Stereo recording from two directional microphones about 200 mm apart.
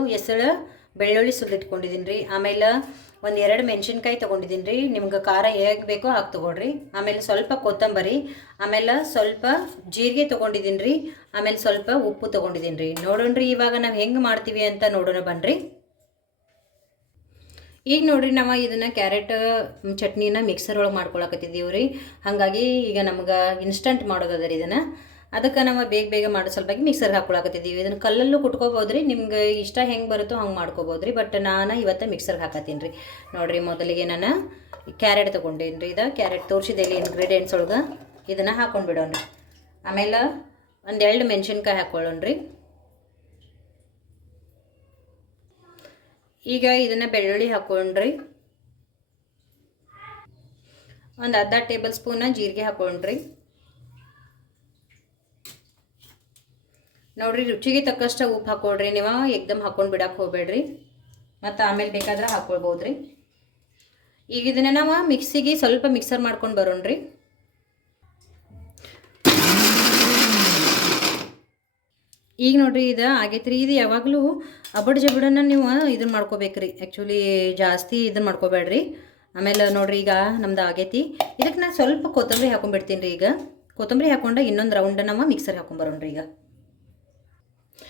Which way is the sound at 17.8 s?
50° left (ahead or behind).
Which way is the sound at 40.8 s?
50° left (ahead or behind).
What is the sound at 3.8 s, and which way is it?
A woman's voice, 55° left (ahead or behind).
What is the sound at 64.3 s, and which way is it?
Speech, 50° left (ahead or behind).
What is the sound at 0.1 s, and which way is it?
A woman's voice, 55° left (ahead or behind).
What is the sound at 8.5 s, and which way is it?
A woman's voice, 60° left (ahead or behind).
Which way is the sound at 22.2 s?
40° left (ahead or behind).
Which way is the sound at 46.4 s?
55° left (ahead or behind).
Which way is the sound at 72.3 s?
50° left (ahead or behind).